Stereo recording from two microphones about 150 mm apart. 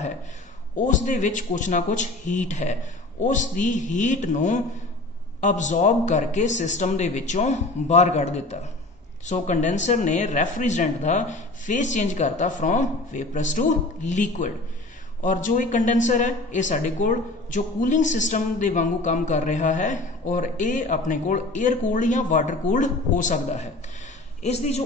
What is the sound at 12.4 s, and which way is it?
A woman's voice, 55° left (ahead or behind).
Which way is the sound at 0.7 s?
55° left (ahead or behind).